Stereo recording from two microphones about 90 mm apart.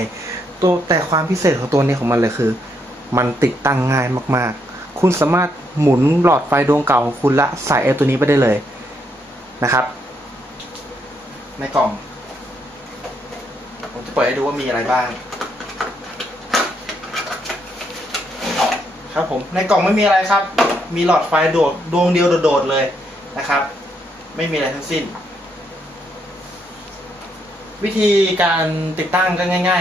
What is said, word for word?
ตัวแต่ความพิเศษของตัวนี้ของมันเลยคือมันติดตั้งง่ายมากๆคุณสามารถหมุนหลอดไฟดวงเก่าของคุณละใส่ไอ้ตัวนี้ไปได้เลยนะครับในกล่องผมจะเปิดให้ดูว่ามีอะไรบ้างครับผมในกล่องไม่มีอะไรครับมีหลอดไฟโดดดวงเดียวโดดๆเลยนะครับไม่มีอะไรทั้งสิ้นวิธีการติดตั้งก็ง่ายๆ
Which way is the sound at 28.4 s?
15° right (ahead or behind).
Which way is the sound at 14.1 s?
15° right (ahead or behind).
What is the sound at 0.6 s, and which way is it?
Speech, 40° right (ahead or behind).